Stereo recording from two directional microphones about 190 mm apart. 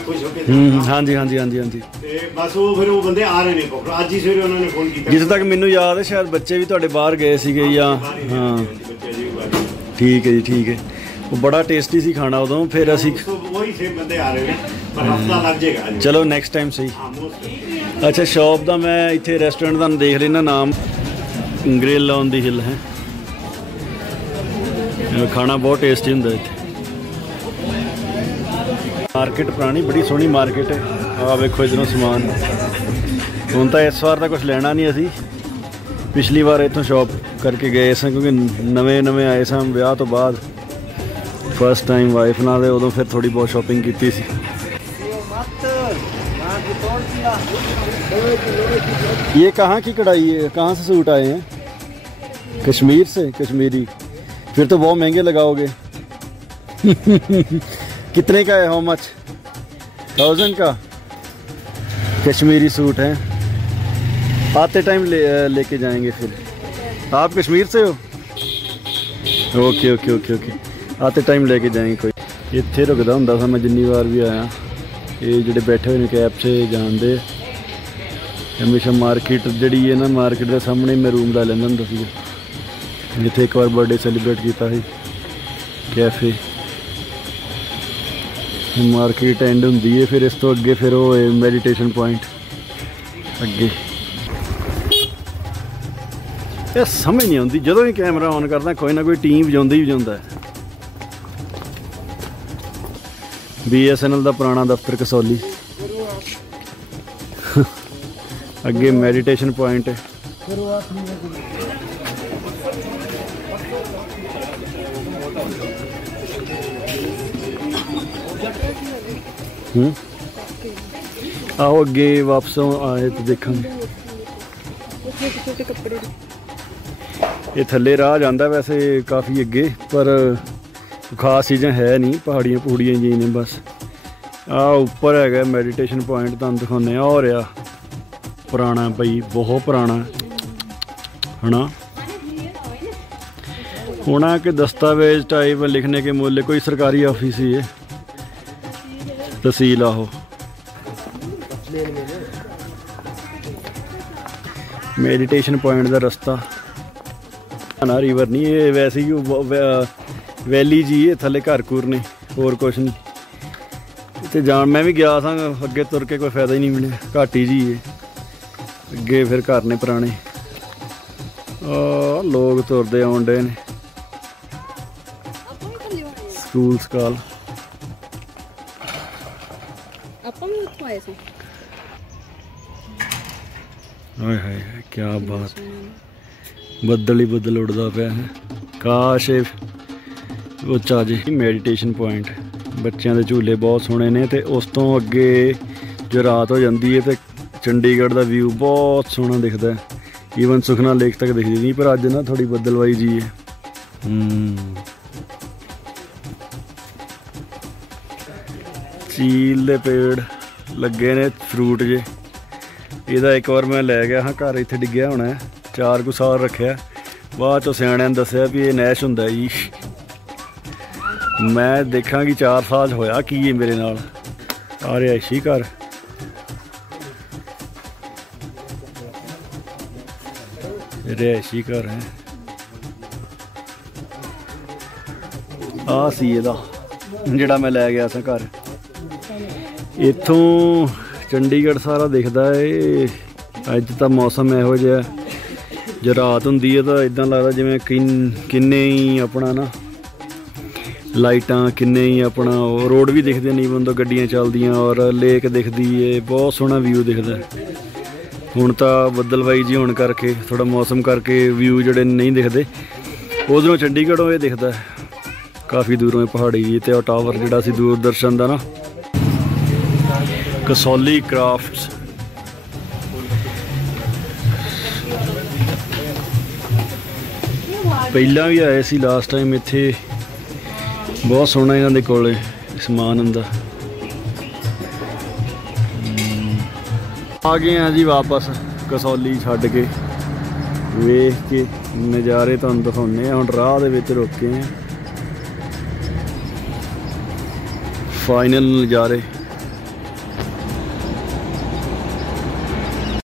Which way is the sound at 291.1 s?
20° left (ahead or behind).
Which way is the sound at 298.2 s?
5° right (ahead or behind).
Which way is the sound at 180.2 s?
55° right (ahead or behind).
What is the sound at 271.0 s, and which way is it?
Speech, centre (ahead or behind).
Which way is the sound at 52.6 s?
25° right (ahead or behind).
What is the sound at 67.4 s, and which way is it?
Speech, 15° right (ahead or behind).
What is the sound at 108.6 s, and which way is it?
Speech, centre (ahead or behind).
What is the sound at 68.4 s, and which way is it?
Music, 15° right (ahead or behind).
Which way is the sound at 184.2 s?
10° right (ahead or behind).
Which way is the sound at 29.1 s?
Centre (ahead or behind).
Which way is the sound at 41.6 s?
15° right (ahead or behind).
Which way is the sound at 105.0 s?
15° right (ahead or behind).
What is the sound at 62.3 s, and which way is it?
Speech, 20° right (ahead or behind).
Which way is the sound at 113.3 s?
Centre (ahead or behind).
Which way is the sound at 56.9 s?
20° right (ahead or behind).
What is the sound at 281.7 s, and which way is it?
Speech, 15° right (ahead or behind).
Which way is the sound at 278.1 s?
5° right (ahead or behind).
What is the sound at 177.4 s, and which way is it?
Music, centre (ahead or behind).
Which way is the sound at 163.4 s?
Centre (ahead or behind).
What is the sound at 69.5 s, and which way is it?
Speech, 15° right (ahead or behind).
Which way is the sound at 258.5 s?
Centre (ahead or behind).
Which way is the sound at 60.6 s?
20° right (ahead or behind).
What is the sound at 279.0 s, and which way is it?
Speech, centre (ahead or behind).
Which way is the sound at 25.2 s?
Centre (ahead or behind).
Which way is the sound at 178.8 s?
20° right (ahead or behind).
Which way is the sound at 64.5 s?
10° right (ahead or behind).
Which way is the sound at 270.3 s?
5° right (ahead or behind).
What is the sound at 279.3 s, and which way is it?
Speech, 15° right (ahead or behind).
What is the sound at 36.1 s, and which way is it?
Speech, 5° right (ahead or behind).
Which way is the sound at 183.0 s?
50° right (ahead or behind).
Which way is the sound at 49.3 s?
15° right (ahead or behind).